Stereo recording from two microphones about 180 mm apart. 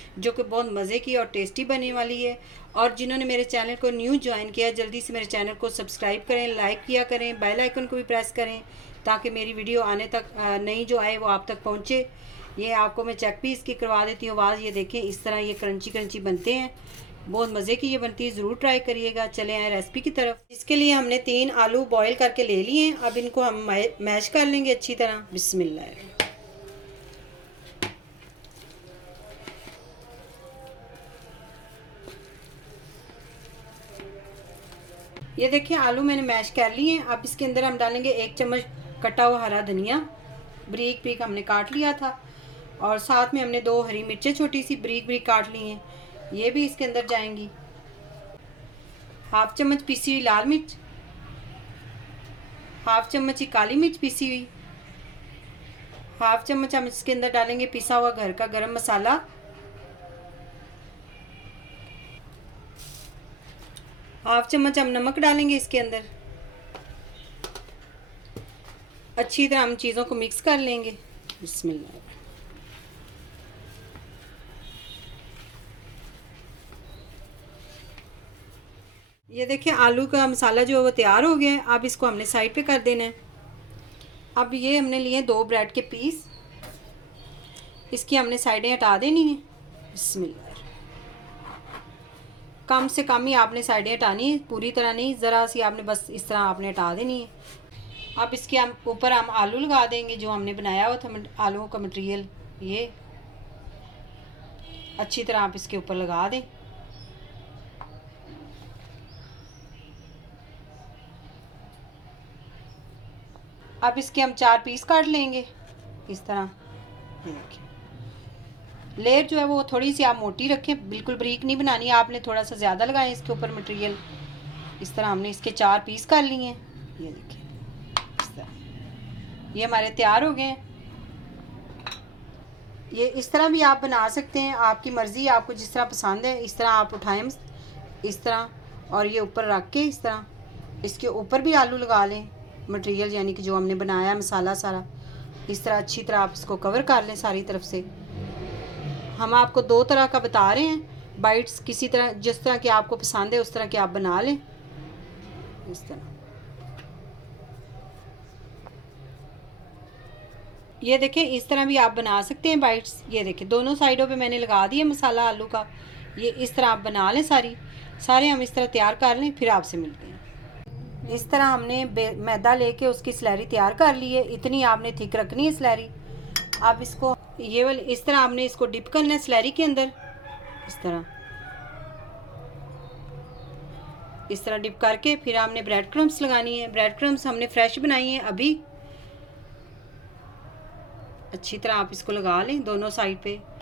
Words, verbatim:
जो कि बहुत मज़े की और टेस्टी बनने वाली है। और जिन्होंने मेरे चैनल को न्यू ज्वाइन किया, जल्दी से मेरे चैनल को सब्सक्राइब करें, लाइक किया करें, बेल आइकन को भी प्रेस करें ताकि मेरी वीडियो आने तक नई जो आए वो आप तक पहुँचे। ये आपको मैं चेक पीस की करवा देती हूँ आवाज़। ये देखें, इस तरह ये क्रंची क्रंची बनते हैं, बहुत मज़े की ये बनती है, ज़रूर ट्राई करिएगा। चले आए रेसिपी की तरफ। इसके लिए हमने तीन आलू बॉईल करके ले लिए हैं। अब इनको हम मैश कर लेंगे अच्छी तरह। बिस्मिल्लाह। ये देखिए आलू मैंने मैश कर लिए हैं। अब इसके अंदर हम डालेंगे एक चम्मच कटा हुआ हरा धनिया, बारीक बारीक हमने काट लिया था, और साथ में हमने दो हरी मिर्चें छोटी सी बारीक बारीक काट ली हैं, ये भी इसके अंदर जाएंगी। हाफ चम्मच पीसी हुई लाल मिर्च, हाफ चम्मच ही काली मिर्च पीसी हुई, हाफ चम्मच हम इसके अंदर डालेंगे पिसा हुआ घर का गरम मसाला, हाफ चम्मच हम नमक डालेंगे इसके अंदर। अच्छी तरह हम चीज़ों को मिक्स कर लेंगे। बिस्मिल्लाह। ये देखिए आलू का मसाला जो है वो तैयार हो गया है। अब इसको हमने साइड पे कर देना है। अब ये हमने लिए दो ब्रेड के पीस, इसकी हमने साइडें हटा देनी है। बिस्मिल्लाह। कम से कम ही आपने साइडें हटानी है, पूरी तरह नहीं, ज़रा सी आपने बस इस तरह आपने हटा देनी है। अब इसके हम ऊपर हम आलू लगा देंगे जो हमने बनाया हुआ था, आलूओं का मटेरियल। ये अच्छी तरह आप इसके ऊपर लगा दें। अब इसके हम चार पीस काट लेंगे इस तरह। देखिए लेयर जो है वो थोड़ी सी आप मोटी रखें, बिल्कुल बारीक नहीं बनानी, आपने थोड़ा सा ज़्यादा लगाएं इसके ऊपर मटेरियल। इस तरह हमने इसके चार पीस कर लिए हैं। ये देखिए इस तरह ये हमारे तैयार हो गए हैं। ये इस तरह भी आप बना सकते हैं, आपकी मर्ज़ी, आपको जिस तरह पसंद है इस तरह आप उठाएं इस तरह, और ये ऊपर रख के इस तरह इसके ऊपर भी आलू लगा लें मटेरियल, यानी कि जो हमने बनाया मसाला सारा। इस तरह अच्छी तरह आप इसको कवर कर लें सारी तरफ से। हम आपको दो तरह का बता रहे हैं बाइट्स, किसी तरह जिस तरह की आपको पसंद है उस तरह के आप बना लें इस तरह। ये देखें इस तरह भी आप बना सकते हैं बाइट्स। ये देखें दोनों साइडों पे मैंने लगा दिया मसाला आलू का। ये इस तरह आप बना लें सारी सारे हम इस तरह तैयार कर लें, फिर आपसे मिलते हैं। इस तरह हमने मैदा लेके उसकी स्लैरी तैयार कर ली है। इतनी आपने थिक रखनी है स्लैरी। आप इसको ये वाली इस तरह आपने इसको डिप करना है स्लैरी के अंदर। इस तरह इस तरह डिप करके फिर हमने ब्रेड क्रम्स लगानी है। ब्रेड क्रम्स हमने फ्रेश बनाई है अभी। अच्छी तरह आप इसको लगा लें दोनों साइड पे।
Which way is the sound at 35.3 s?
35° right (ahead or behind).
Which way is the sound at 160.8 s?
30° right (ahead or behind).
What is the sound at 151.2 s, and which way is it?
A woman's voice, 25° right (ahead or behind).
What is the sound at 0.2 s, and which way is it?
Speech, 40° right (ahead or behind).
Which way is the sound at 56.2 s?
40° right (ahead or behind).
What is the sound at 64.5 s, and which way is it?
A woman's voice, 35° right (ahead or behind).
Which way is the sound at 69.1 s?
35° right (ahead or behind).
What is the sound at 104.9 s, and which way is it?
A woman's voice, 25° right (ahead or behind).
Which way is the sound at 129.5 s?
20° right (ahead or behind).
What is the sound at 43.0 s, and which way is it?
A woman's voice, 30° right (ahead or behind).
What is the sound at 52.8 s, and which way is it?
A woman's voice, 35° right (ahead or behind).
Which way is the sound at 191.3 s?
35° right (ahead or behind).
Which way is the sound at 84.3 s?
35° right (ahead or behind).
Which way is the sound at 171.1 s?
30° right (ahead or behind).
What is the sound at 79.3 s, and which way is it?
A woman's voice, 45° right (ahead or behind).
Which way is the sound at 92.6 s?
30° right (ahead or behind).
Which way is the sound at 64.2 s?
40° right (ahead or behind).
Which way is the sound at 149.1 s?
25° right (ahead or behind).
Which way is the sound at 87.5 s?
30° right (ahead or behind).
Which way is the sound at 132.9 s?
20° right (ahead or behind).